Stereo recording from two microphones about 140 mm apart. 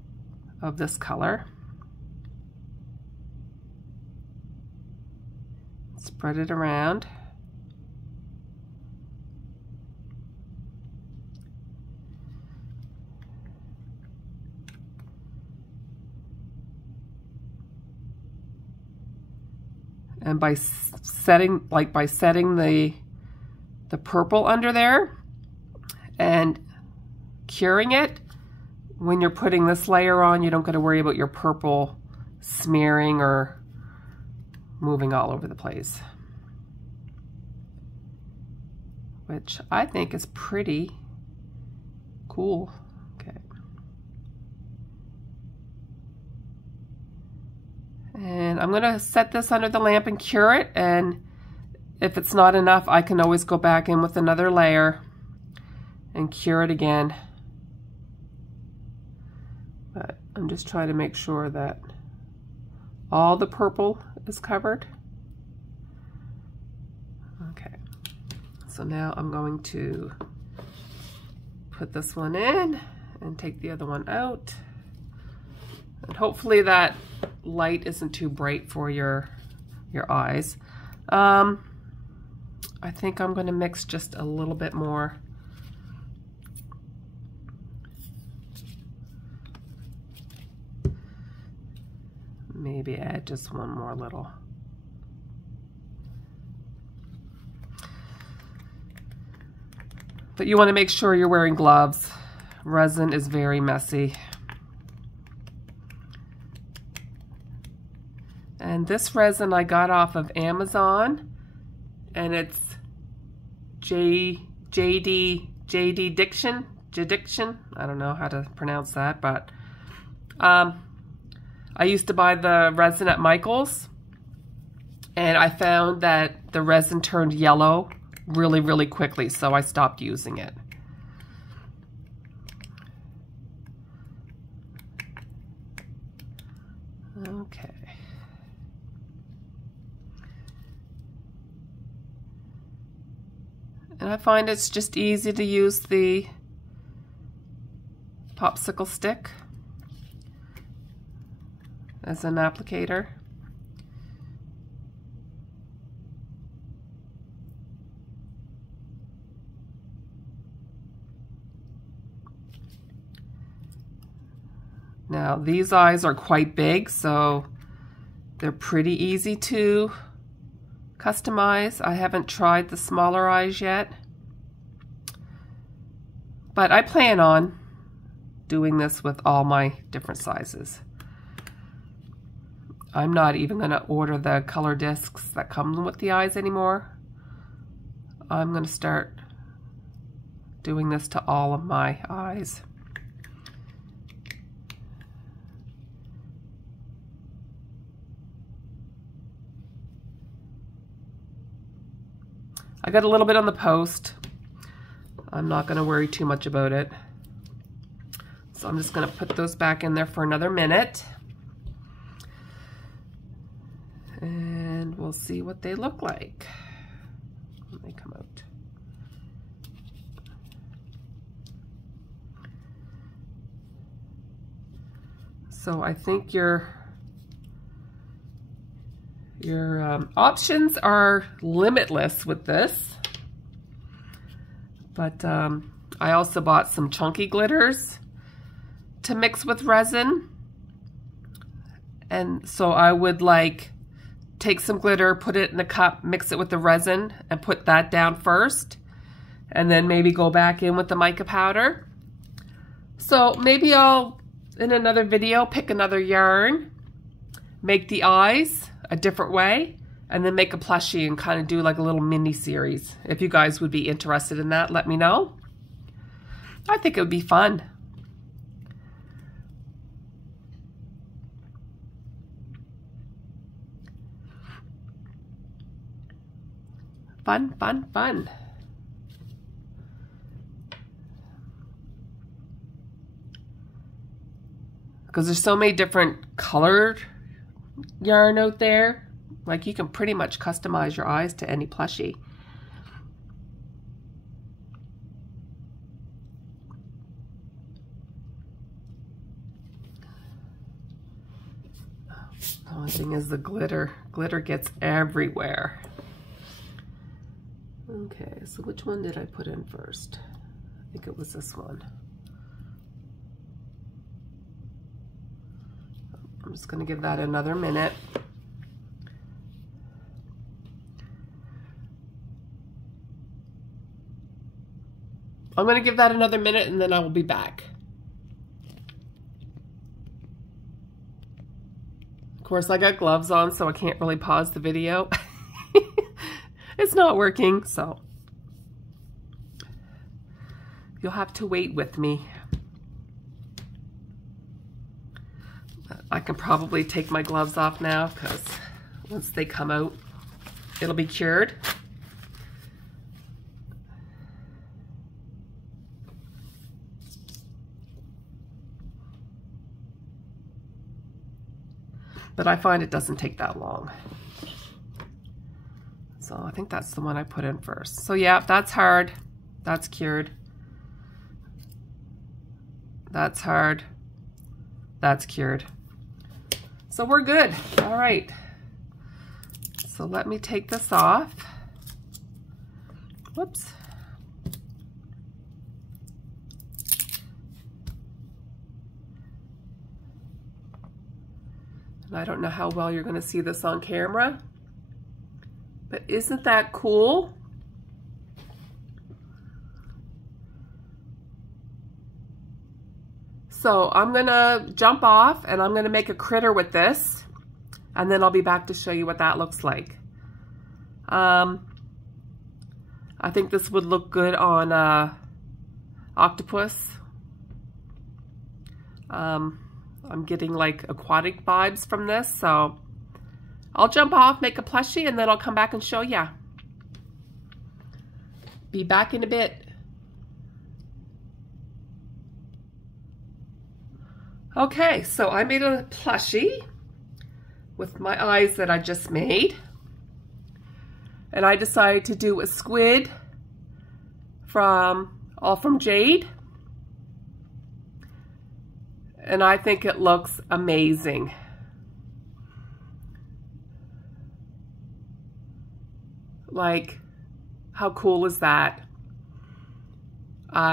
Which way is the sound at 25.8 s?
Centre (ahead or behind).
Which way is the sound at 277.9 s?
30° left (ahead or behind).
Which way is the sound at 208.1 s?
10° right (ahead or behind).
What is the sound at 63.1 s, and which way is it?
Speech, 20° right (ahead or behind).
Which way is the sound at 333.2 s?
Centre (ahead or behind).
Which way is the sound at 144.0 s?
Centre (ahead or behind).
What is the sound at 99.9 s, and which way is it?
Speech, 10° right (ahead or behind).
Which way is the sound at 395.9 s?
20° right (ahead or behind).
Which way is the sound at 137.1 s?
5° right (ahead or behind).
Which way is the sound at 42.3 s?
5° right (ahead or behind).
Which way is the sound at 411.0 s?
15° right (ahead or behind).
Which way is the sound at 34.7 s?
10° right (ahead or behind).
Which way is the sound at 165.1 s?
5° right (ahead or behind).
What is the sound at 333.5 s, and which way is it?
Speech, 15° right (ahead or behind).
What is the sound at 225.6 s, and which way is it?
Speech, 25° right (ahead or behind).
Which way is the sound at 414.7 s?
15° right (ahead or behind).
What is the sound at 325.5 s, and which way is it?
A man's voice, 15° left (ahead or behind).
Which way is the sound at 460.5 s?
5° right (ahead or behind).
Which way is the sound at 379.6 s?
15° right (ahead or behind).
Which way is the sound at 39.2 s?
10° right (ahead or behind).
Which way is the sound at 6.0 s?
5° right (ahead or behind).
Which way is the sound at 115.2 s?
10° right (ahead or behind).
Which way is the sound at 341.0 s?
10° right (ahead or behind).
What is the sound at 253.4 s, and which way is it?
A woman's voice, 25° left (ahead or behind).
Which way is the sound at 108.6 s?
Centre (ahead or behind).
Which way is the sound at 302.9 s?
25° right (ahead or behind).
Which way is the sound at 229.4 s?
45° left (ahead or behind).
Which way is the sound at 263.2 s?
5° left (ahead or behind).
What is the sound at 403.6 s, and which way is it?
Speech, 20° right (ahead or behind).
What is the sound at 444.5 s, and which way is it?
A woman's voice, 15° right (ahead or behind).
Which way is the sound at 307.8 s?
30° right (ahead or behind).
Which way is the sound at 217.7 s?
5° left (ahead or behind).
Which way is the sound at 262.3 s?
25° left (ahead or behind).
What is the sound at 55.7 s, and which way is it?
Speech, 10° right (ahead or behind).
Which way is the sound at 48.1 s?
5° right (ahead or behind).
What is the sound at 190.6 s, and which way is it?
Speech, 5° right (ahead or behind).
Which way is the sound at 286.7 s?
Centre (ahead or behind).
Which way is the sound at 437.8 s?
10° left (ahead or behind).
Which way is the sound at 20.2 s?
5° left (ahead or behind).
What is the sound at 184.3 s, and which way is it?
Speech, 10° right (ahead or behind).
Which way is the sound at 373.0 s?
Centre (ahead or behind).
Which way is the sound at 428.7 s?
30° left (ahead or behind).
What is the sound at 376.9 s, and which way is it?
Speech, 25° right (ahead or behind).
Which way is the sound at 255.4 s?
5° right (ahead or behind).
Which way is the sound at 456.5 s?
15° right (ahead or behind).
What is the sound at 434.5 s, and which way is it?
A woman's voice, centre (ahead or behind).